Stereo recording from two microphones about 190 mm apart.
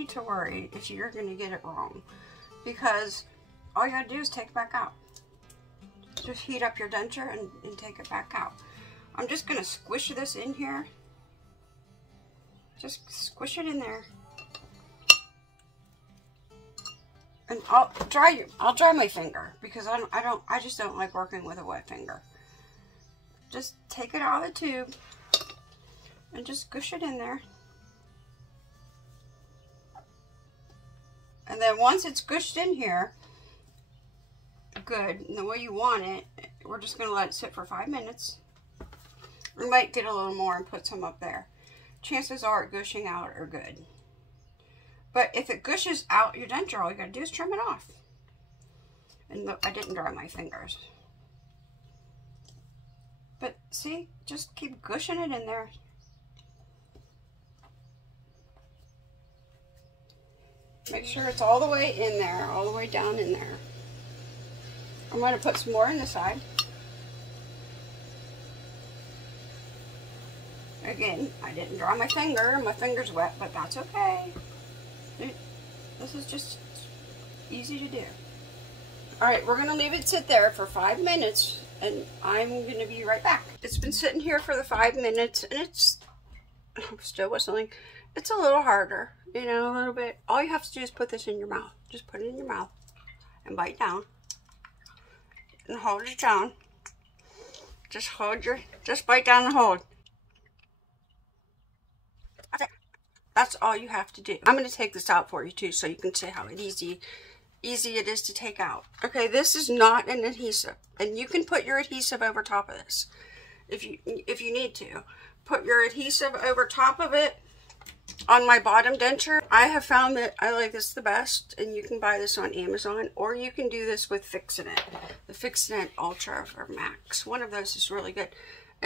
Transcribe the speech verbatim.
to worry if you're going to get it wrong, because all you gotta do is take it back out. Just heat up your denture and, and take it back out. I'm just gonna squish this in here. Just squish it in there. And I'll dry you. I'll dry my finger because I don't, I don't. I just don't like working with a wet finger. Just take it out of the tube and just squish it in there. And then once it's squished in here, good, and the way you want it, we're just going to let it sit for five minutes. We might get a little more and put some up there. Chances are it gushing out are good. But if it gushes out your denture, all you got to do is trim it off. And look, I didn't dry my fingers. But see, just keep gushing it in there. Make sure it's all the way in there, all the way down in there. I'm going to put some more in the side. Again, I didn't dry my finger. My finger's wet, but that's okay. This is just easy to do. Alright, we're going to leave it sit there for five minutes, and I'm going to be right back. It's been sitting here for the five minutes, and it's I'm still whistling. It's a little harder, you know, a little bit. All you have to do is put this in your mouth. Just put it in your mouth and bite down and hold it down. Just hold your, just bite down and hold. That's all you have to do. I'm going to take this out for you too, so you can see how easy, easy it is to take out. Okay, this is not an adhesive, and you can put your adhesive over top of this if you if you need to. Put your adhesive over top of it. On my bottom denture, I have found that I like this the best, and you can buy this on Amazon, or you can do this with Fix-In-It, the Fix-In-It Ultra or Max. One of those is really good.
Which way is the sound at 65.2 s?
30° right (ahead or behind).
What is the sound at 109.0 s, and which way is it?
A woman's voice, 5° right (ahead or behind).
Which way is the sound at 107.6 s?
Centre (ahead or behind).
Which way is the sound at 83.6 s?
Centre (ahead or behind).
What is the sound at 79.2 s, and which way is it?
A woman's voice, 30° right (ahead or behind).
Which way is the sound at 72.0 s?
25° right (ahead or behind).